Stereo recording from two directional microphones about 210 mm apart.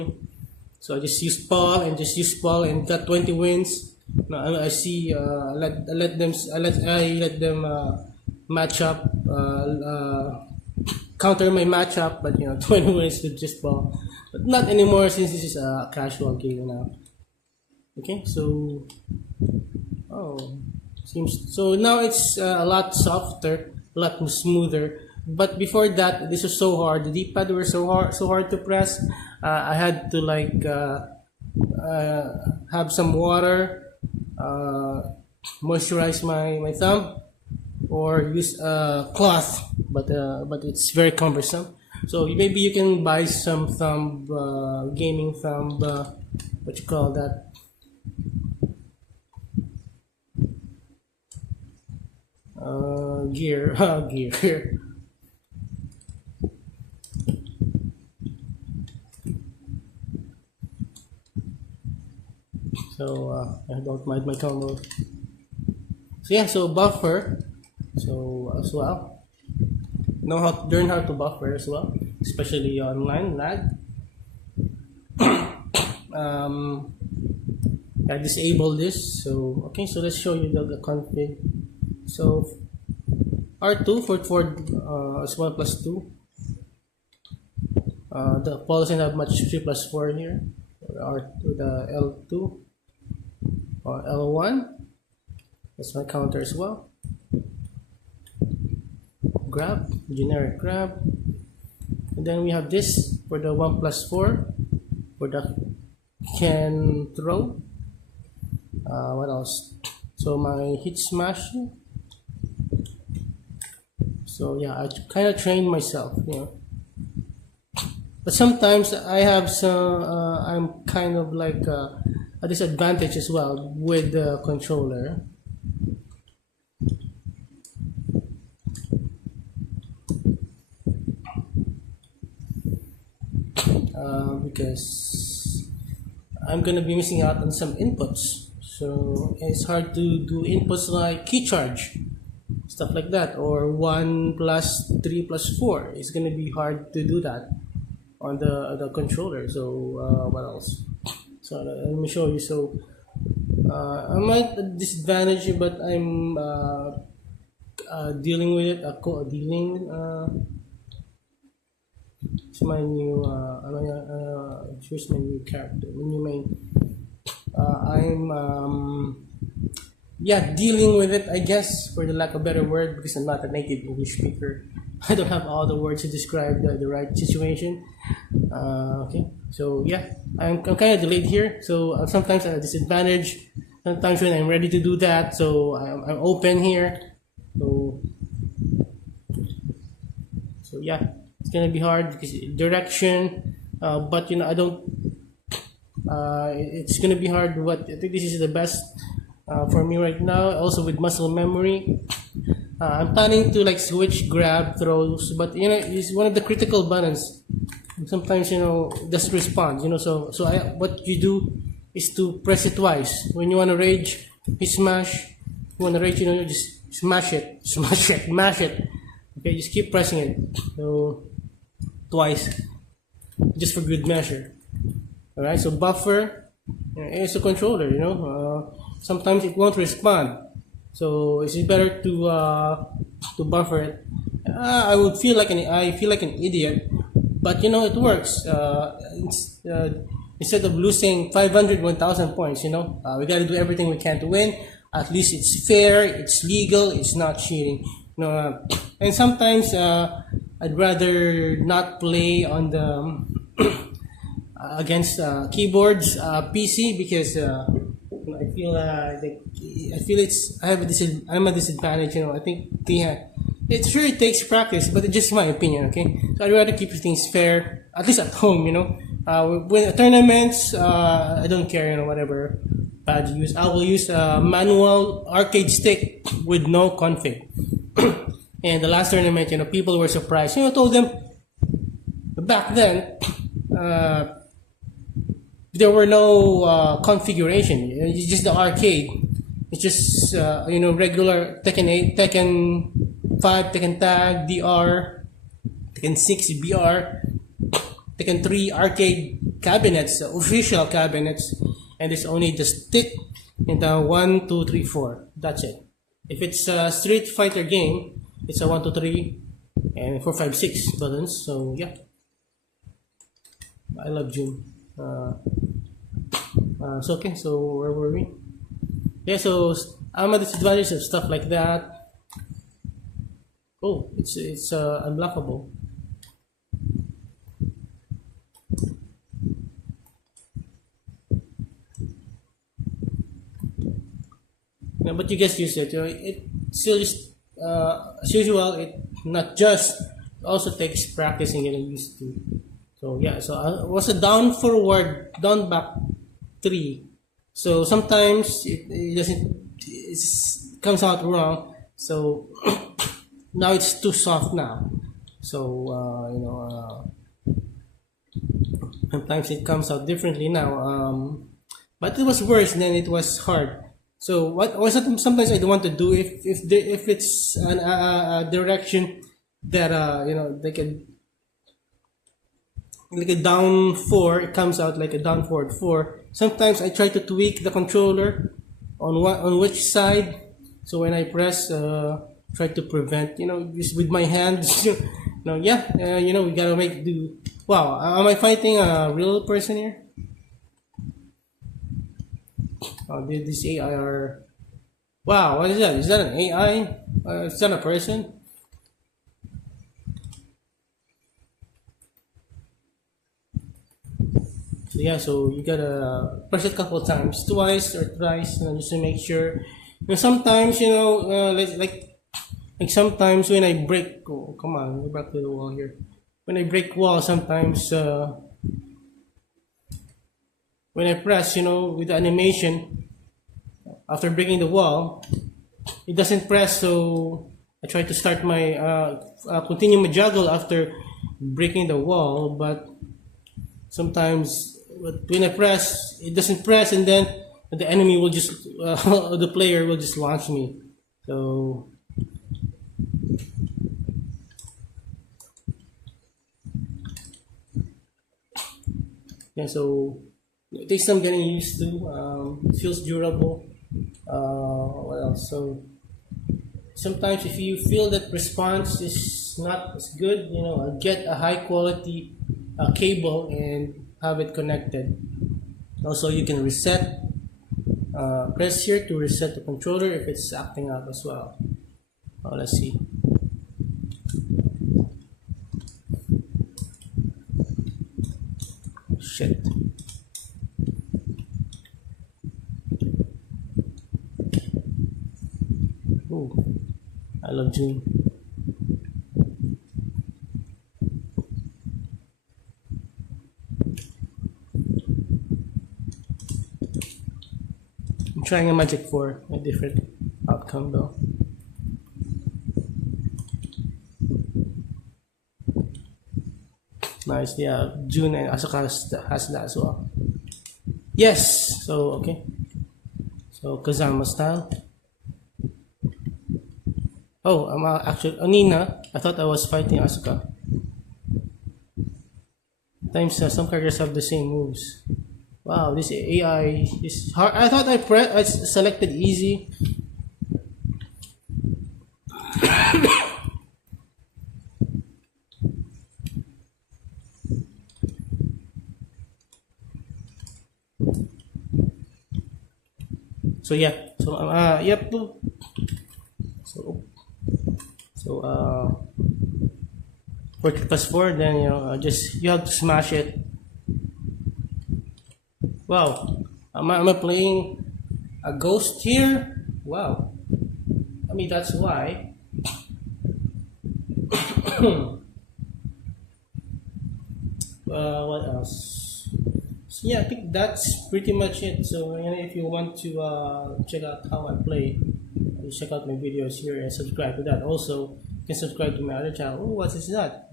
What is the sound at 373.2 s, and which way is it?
Speech, 30° left (ahead or behind).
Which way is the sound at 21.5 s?
25° left (ahead or behind).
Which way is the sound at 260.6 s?
25° left (ahead or behind).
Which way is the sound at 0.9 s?
25° left (ahead or behind).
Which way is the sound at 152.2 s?
25° left (ahead or behind).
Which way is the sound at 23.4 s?
25° left (ahead or behind).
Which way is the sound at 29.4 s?
10° left (ahead or behind).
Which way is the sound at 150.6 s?
20° left (ahead or behind).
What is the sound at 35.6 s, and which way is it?
Speech, 20° left (ahead or behind).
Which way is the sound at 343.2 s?
25° left (ahead or behind).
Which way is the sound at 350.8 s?
30° left (ahead or behind).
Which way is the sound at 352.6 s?
35° left (ahead or behind).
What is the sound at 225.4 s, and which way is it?
Speech, 20° left (ahead or behind).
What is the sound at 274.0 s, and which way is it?
A man's voice, 30° left (ahead or behind).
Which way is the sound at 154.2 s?
25° left (ahead or behind).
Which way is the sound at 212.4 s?
20° left (ahead or behind).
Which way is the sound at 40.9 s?
25° left (ahead or behind).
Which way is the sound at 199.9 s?
30° left (ahead or behind).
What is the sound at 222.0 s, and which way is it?
Speech, 25° left (ahead or behind).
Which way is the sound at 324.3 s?
30° left (ahead or behind).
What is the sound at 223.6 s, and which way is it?
Speech, 25° left (ahead or behind).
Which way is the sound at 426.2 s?
35° left (ahead or behind).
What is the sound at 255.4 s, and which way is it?
Speech, 30° left (ahead or behind).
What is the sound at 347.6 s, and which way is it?
Speech, 30° left (ahead or behind).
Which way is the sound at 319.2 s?
30° left (ahead or behind).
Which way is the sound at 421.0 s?
35° left (ahead or behind).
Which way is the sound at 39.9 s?
10° left (ahead or behind).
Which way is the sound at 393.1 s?
25° left (ahead or behind).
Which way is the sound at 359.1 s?
30° left (ahead or behind).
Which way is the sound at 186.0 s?
30° left (ahead or behind).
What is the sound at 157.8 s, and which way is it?
Speech, 25° left (ahead or behind).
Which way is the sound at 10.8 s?
25° left (ahead or behind).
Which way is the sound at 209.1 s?
25° left (ahead or behind).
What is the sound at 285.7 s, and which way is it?
Speech, 30° left (ahead or behind).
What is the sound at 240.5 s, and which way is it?
A man's voice, 25° left (ahead or behind).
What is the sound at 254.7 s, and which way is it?
A man's voice, 25° left (ahead or behind).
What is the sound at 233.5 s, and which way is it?
A man's voice, 20° left (ahead or behind).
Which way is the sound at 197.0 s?
30° left (ahead or behind).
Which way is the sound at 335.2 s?
30° left (ahead or behind).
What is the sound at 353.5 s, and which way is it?
Speech, 30° left (ahead or behind).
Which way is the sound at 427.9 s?
30° left (ahead or behind).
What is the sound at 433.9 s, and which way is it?
Speech, 30° left (ahead or behind).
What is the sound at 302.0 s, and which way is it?
A man's voice, 30° left (ahead or behind).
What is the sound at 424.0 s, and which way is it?
Speech, 35° left (ahead or behind).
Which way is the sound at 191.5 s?
25° left (ahead or behind).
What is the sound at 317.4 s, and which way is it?
A man's voice, 25° left (ahead or behind).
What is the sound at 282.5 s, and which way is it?
Speech, 30° left (ahead or behind).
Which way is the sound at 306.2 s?
30° left (ahead or behind).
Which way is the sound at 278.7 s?
30° left (ahead or behind).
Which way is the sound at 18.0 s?
20° left (ahead or behind).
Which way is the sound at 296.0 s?
30° left (ahead or behind).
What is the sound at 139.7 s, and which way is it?
Speech, 25° left (ahead or behind).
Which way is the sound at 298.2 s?
30° left (ahead or behind).